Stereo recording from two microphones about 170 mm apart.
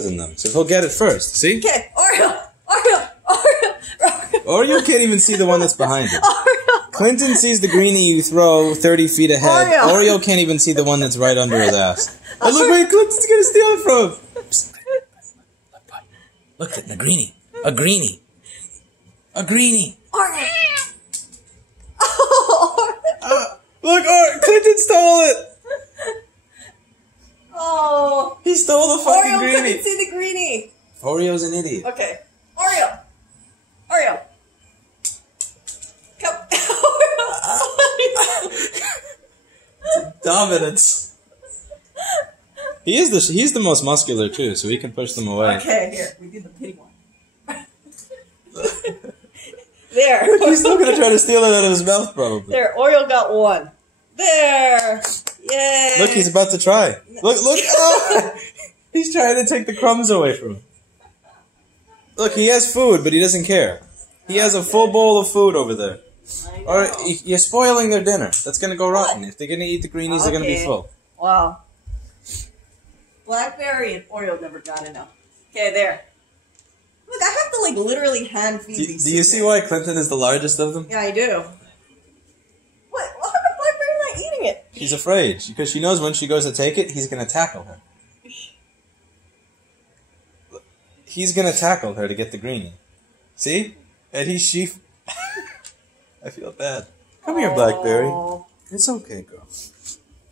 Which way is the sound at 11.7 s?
20° right (ahead or behind).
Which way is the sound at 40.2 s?
20° right (ahead or behind).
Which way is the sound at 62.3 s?
15° right (ahead or behind).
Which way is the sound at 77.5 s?
75° right (ahead or behind).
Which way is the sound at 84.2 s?
30° right (ahead or behind).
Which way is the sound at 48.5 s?
20° right (ahead or behind).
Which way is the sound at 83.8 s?
10° right (ahead or behind).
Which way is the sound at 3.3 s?
40° left (ahead or behind).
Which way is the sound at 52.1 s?
30° right (ahead or behind).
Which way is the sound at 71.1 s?
50° right (ahead or behind).